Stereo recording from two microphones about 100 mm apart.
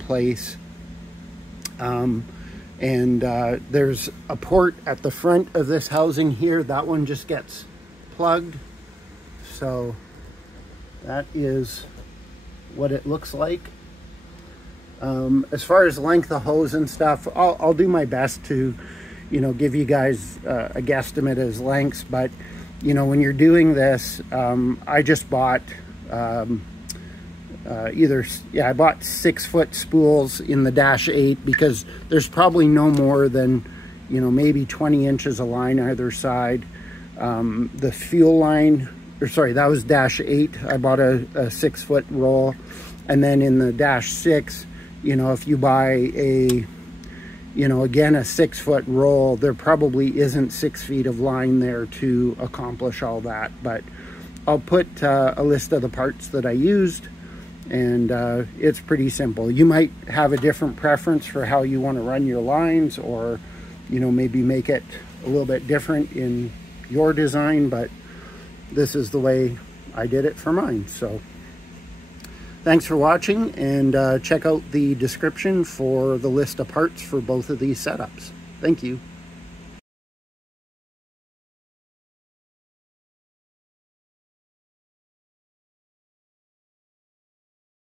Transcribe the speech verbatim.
place. Um, and uh, there's a port at the front of this housing here. That one just gets plugged. So that is what it looks like. Um, as far as length of hose and stuff, I'll, I'll do my best to, you know, give you guys uh, a guesstimate as lengths. But, you know, when you're doing this, um, I just bought um, uh, either, yeah, I bought six foot spools in the Dash eight because there's probably no more than, you know, maybe twenty inches of line either side. Um, the fuel line, or sorry, that was Dash eight. I bought a, a six foot roll. And then in the Dash six, you know, if you buy a, you know, again, a six foot roll, there probably isn't six feet of line there to accomplish all that. But I'll put uh, a list of the parts that I used, and uh, it's pretty simple. You might have a different preference for how you want to run your lines, or, you know, maybe make it a little bit different in your design, but this is the way I did it for mine. So thanks for watching, and uh, check out the description for the list of parts for both of these setups. Thank you.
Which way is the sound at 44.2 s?
15° left (ahead or behind).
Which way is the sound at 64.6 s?
30° left (ahead or behind).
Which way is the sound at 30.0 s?
50° left (ahead or behind).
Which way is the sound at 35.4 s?
20° left (ahead or behind).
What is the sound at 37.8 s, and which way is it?
Speech, 25° left (ahead or behind).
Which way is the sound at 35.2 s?
35° left (ahead or behind).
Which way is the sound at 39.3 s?
35° left (ahead or behind).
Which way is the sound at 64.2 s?
20° left (ahead or behind).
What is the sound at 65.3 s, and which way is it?
Speech, 15° left (ahead or behind).